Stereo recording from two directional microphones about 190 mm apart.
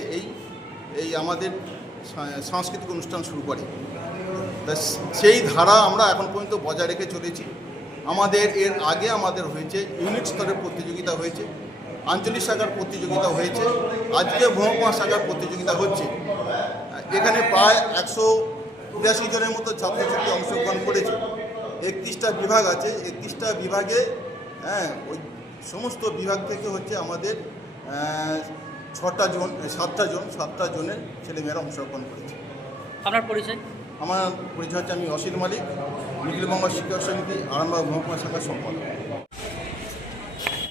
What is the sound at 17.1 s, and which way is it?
A man's voice, 5° left (ahead or behind).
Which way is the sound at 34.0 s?
10° left (ahead or behind).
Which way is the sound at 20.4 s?
15° left (ahead or behind).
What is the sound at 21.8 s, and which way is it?
A man's voice, 15° left (ahead or behind).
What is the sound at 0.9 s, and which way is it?
A man's voice, centre (ahead or behind).